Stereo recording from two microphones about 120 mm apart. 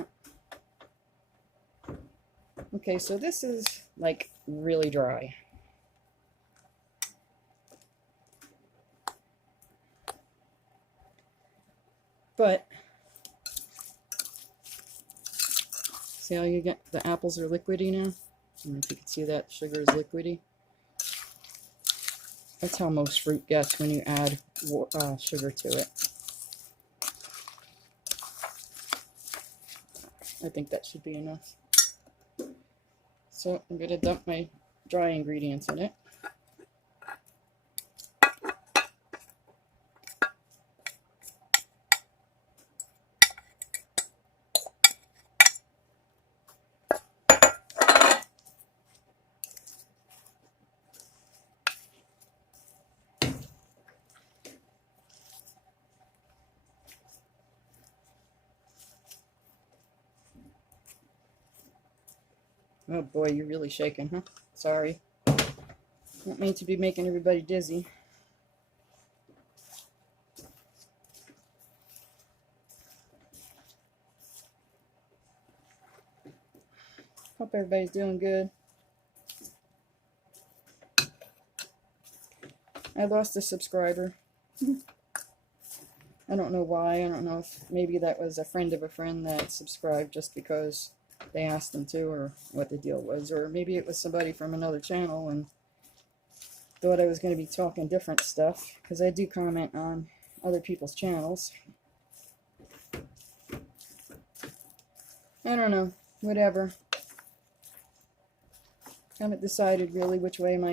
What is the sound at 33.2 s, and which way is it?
Speech, 70° right (ahead or behind).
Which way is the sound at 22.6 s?
55° right (ahead or behind).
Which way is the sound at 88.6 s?
65° right (ahead or behind).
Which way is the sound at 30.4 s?
45° right (ahead or behind).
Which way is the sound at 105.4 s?
60° right (ahead or behind).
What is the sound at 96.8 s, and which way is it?
Speech, 65° right (ahead or behind).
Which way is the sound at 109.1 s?
60° right (ahead or behind).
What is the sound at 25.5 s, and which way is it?
Speech, 45° right (ahead or behind).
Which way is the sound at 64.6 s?
65° right (ahead or behind).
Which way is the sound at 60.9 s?
15° right (ahead or behind).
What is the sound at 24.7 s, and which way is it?
Speech, 25° right (ahead or behind).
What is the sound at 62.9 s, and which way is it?
Speech, 70° right (ahead or behind).